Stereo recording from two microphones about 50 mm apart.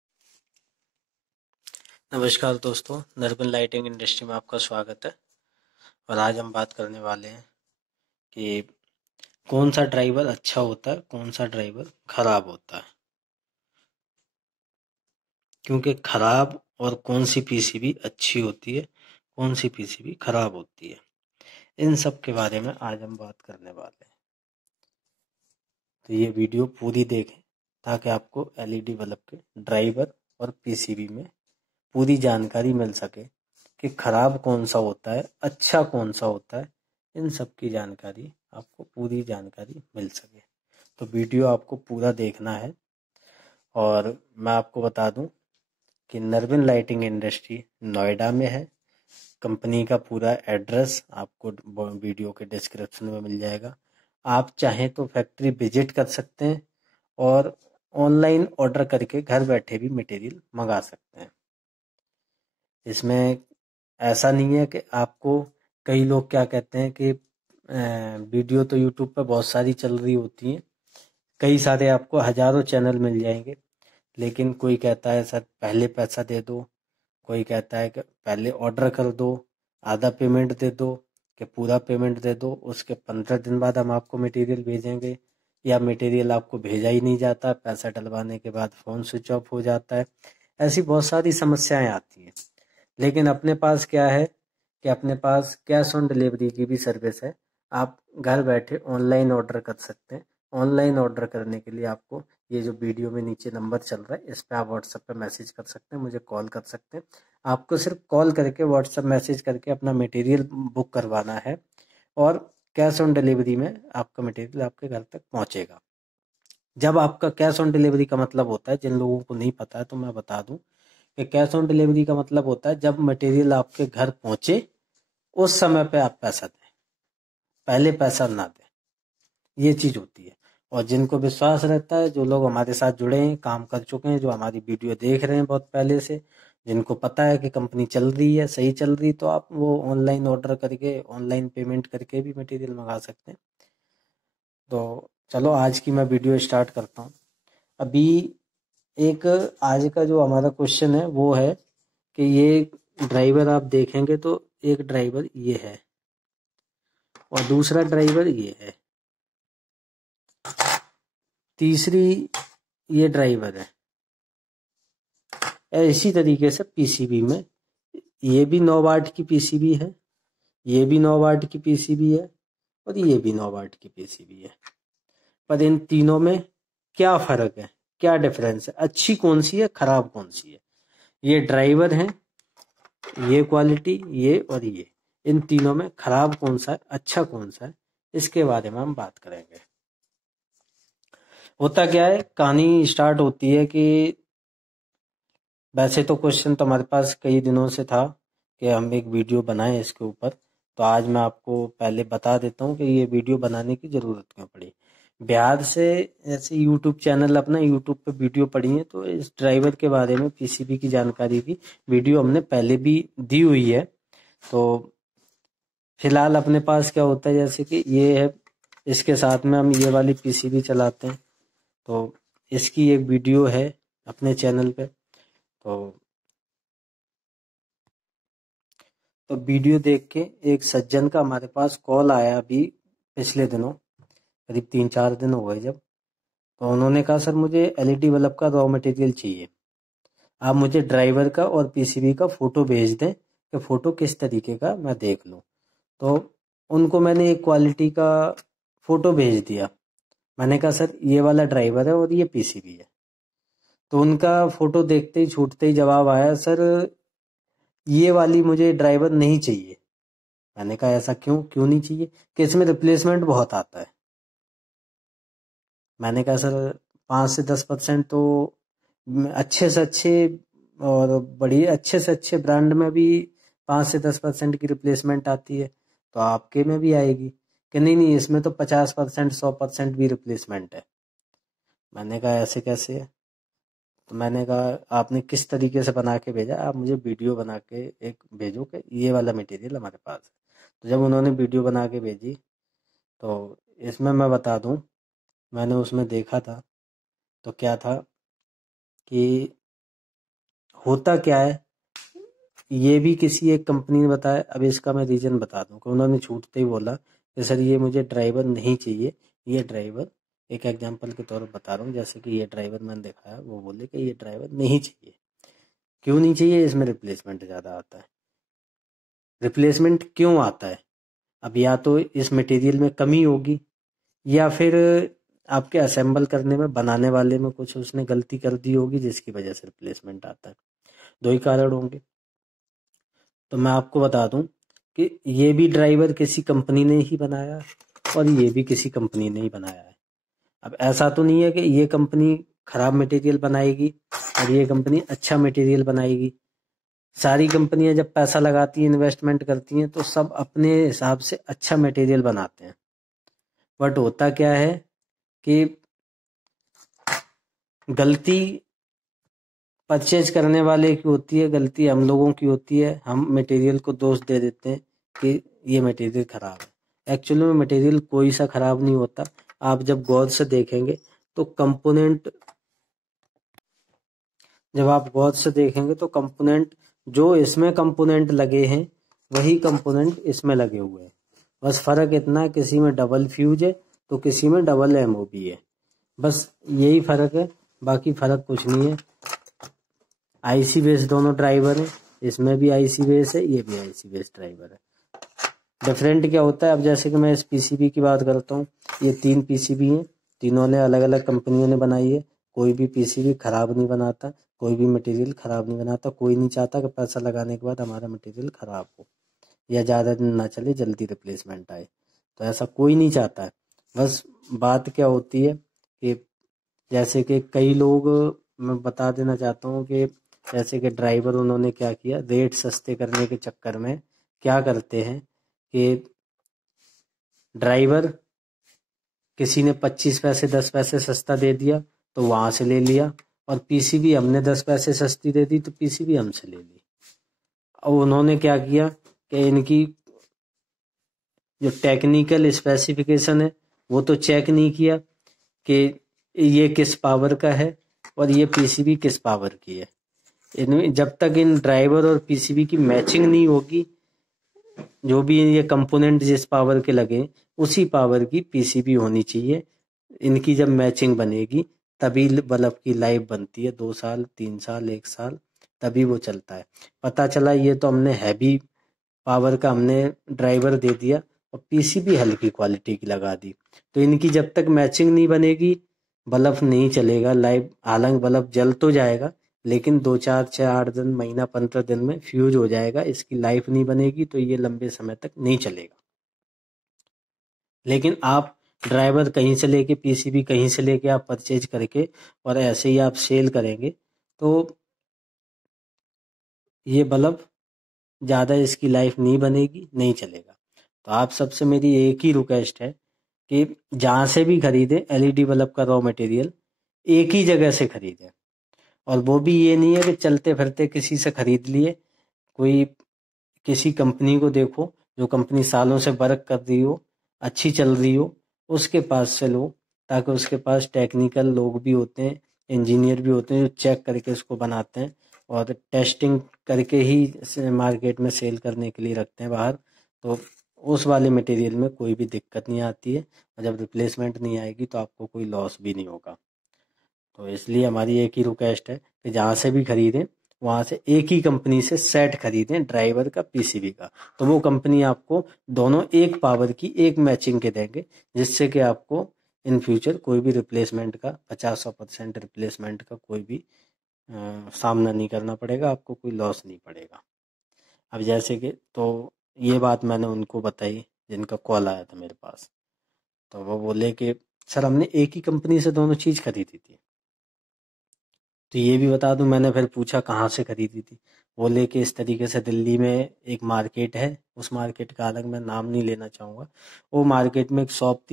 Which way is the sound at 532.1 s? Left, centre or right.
Right.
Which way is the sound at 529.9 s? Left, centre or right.
Right.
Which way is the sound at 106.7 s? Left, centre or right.
Centre.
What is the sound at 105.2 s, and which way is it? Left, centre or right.
Speech, right.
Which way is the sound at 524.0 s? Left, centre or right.
Right.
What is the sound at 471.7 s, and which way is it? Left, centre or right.
Speech, centre.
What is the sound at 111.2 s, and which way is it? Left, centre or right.
Speech, right.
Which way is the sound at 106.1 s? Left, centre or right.
Right.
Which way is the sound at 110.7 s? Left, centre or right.
Right.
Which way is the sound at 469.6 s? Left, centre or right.
Centre.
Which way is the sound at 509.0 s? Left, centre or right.
Centre.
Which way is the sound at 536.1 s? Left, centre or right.
Centre.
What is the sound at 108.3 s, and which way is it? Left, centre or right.
Speech, right.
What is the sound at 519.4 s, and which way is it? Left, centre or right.
Speech, centre.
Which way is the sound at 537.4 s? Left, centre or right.
Right.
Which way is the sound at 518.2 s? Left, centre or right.
Right.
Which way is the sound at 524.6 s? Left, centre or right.
Right.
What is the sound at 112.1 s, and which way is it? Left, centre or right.
Speech, right.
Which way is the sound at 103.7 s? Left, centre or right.
Right.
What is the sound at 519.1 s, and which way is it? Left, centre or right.
Speech, right.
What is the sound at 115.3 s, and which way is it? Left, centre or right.
Speech, right.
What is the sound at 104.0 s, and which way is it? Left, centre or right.
Speech, right.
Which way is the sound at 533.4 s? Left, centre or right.
Centre.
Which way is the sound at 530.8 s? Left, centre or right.
Centre.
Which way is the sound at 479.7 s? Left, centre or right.
Centre.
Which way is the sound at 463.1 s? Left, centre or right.
Right.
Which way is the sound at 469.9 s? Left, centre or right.
Right.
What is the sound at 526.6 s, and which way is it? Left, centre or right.
Speech, right.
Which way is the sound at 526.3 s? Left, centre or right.
Centre.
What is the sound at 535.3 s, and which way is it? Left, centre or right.
Speech, right.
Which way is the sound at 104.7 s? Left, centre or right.
Centre.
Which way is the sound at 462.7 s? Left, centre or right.
Centre.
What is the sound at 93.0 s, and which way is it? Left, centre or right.
Speech, right.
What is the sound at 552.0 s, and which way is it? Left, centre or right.
Speech, right.